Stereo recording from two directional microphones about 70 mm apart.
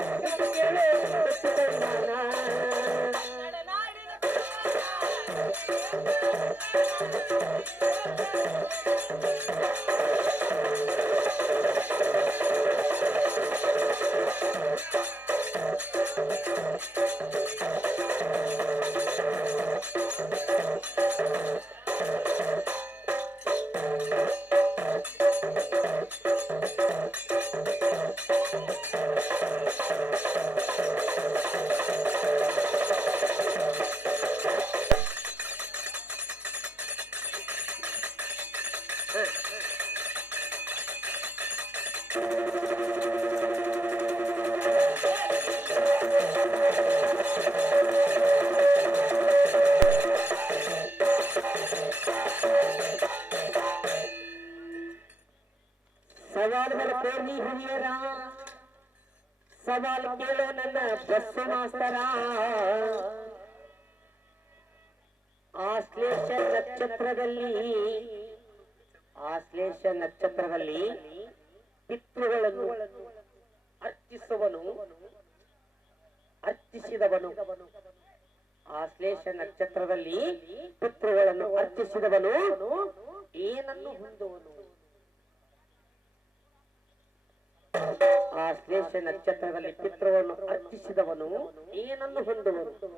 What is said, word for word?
सवाल बल कोनी हुईरा सवाल केलो नन बस्सु मास्तरा आश्लेष नक्षत्रदल्ली आश्लेष नक्षत्रदल्ली ಪಿತೃಗಳನ್ನು ಅರ್ಚಿಸುವನು ಅರ್ಚಿಸಿದವನು ಆಶ್ಲೇಷ ನಕ್ಷತ್ರದಲ್ಲಿ ಪಿತೃಗಳನ್ನು ಅರ್ಚಿಸಿದವನು ಏನನ್ನು ಹೊಂದುವನು ಆಶ್ಲೇಷ ನಕ್ಷತ್ರದಲ್ಲಿ ಪಿತೃಗಳನ್ನು ಅರ್ಚಿಸಿದವನು ಏನನ್ನು ಹೊಂದುವನು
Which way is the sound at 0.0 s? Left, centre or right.
Centre.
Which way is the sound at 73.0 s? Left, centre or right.
Right.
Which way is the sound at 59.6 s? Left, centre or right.
Centre.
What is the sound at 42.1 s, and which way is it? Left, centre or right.
Music, centre.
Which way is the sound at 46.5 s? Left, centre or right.
Centre.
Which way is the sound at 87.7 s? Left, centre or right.
Right.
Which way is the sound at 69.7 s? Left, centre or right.
Right.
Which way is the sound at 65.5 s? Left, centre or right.
Right.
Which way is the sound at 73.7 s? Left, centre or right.
Right.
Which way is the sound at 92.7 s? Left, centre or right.
Centre.